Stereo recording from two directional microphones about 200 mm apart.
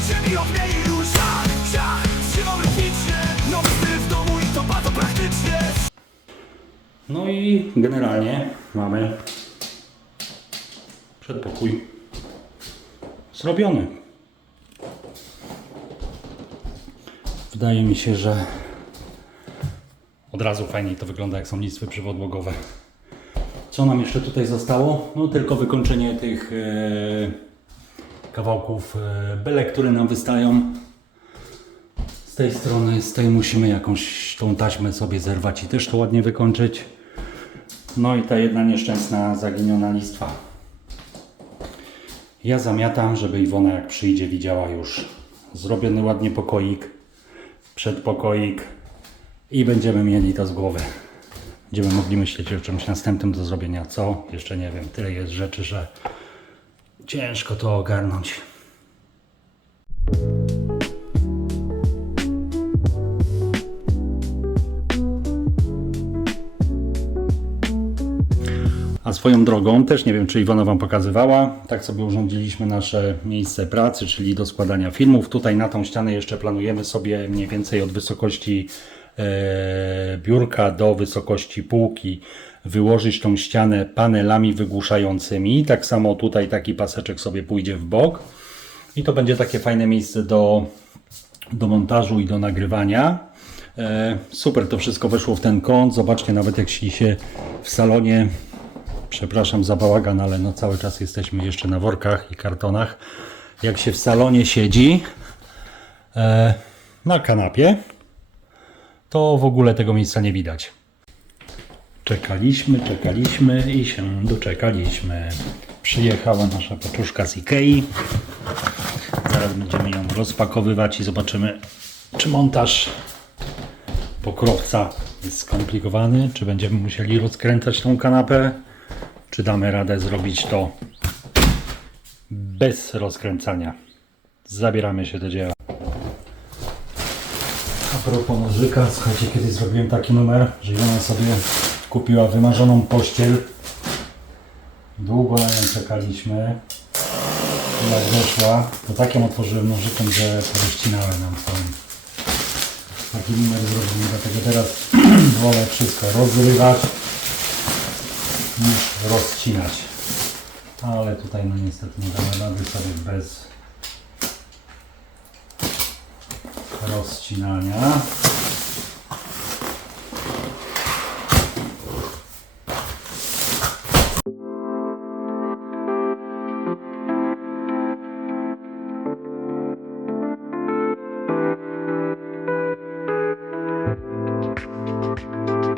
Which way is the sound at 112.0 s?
10° left (ahead or behind).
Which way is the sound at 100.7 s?
10° right (ahead or behind).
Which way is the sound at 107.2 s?
45° left (ahead or behind).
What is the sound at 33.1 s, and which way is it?
Speech, 45° right (ahead or behind).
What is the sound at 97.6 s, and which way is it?
Speech, 55° right (ahead or behind).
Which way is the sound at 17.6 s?
30° right (ahead or behind).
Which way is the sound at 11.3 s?
5° right (ahead or behind).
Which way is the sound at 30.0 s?
50° right (ahead or behind).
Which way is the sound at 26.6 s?
10° right (ahead or behind).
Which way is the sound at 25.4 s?
35° right (ahead or behind).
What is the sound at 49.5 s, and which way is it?
Speech, 20° right (ahead or behind).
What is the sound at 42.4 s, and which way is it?
Speech, 25° right (ahead or behind).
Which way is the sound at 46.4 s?
15° right (ahead or behind).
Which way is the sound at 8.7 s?
10° right (ahead or behind).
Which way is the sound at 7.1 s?
5° right (ahead or behind).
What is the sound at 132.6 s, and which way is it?
Speech, 5° left (ahead or behind).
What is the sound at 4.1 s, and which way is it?
Music, centre (ahead or behind).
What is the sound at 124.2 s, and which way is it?
Speech, 5° left (ahead or behind).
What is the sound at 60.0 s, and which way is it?
Music, centre (ahead or behind).